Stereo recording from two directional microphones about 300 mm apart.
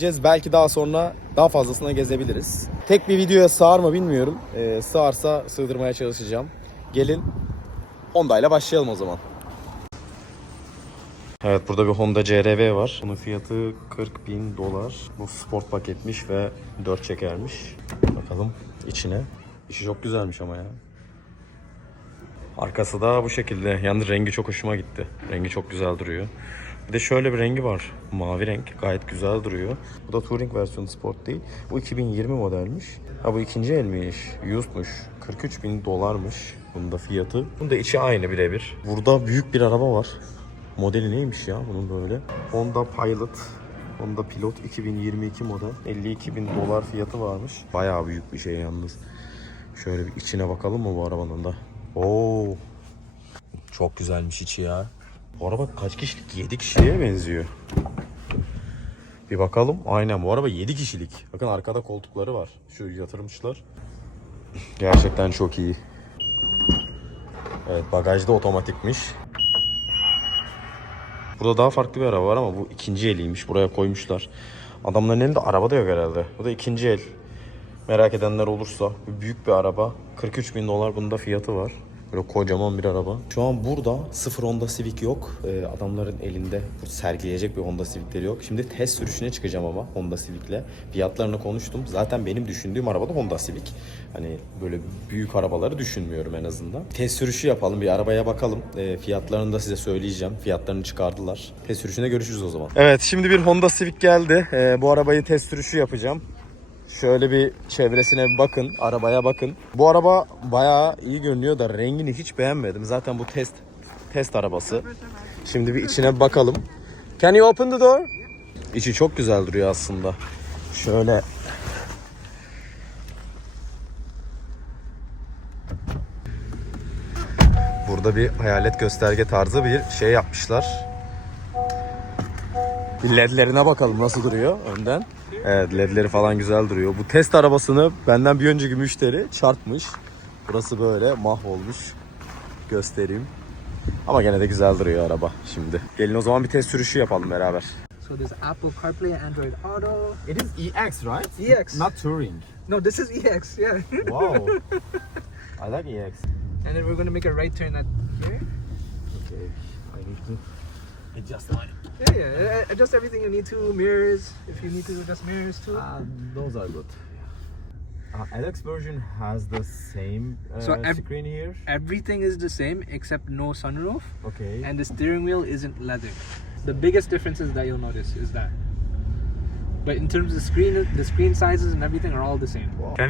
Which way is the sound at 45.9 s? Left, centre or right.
Centre.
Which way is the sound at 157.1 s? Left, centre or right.
Left.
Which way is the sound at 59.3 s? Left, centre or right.
Centre.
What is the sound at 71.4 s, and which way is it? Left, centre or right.
A man's voice, centre.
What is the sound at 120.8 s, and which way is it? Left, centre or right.
Speech, centre.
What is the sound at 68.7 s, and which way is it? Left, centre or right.
Speech, centre.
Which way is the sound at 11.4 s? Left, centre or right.
Centre.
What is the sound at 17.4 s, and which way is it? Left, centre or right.
Speech, left.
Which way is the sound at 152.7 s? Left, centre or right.
Left.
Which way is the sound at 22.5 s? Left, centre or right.
Centre.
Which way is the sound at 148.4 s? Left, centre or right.
Left.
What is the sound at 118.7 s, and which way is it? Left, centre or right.
Speech, centre.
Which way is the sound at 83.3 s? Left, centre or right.
Centre.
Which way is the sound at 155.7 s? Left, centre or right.
Centre.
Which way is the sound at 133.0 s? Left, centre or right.
Centre.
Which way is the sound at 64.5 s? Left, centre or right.
Centre.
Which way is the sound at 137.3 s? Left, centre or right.
Centre.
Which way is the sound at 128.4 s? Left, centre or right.
Centre.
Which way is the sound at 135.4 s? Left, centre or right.
Centre.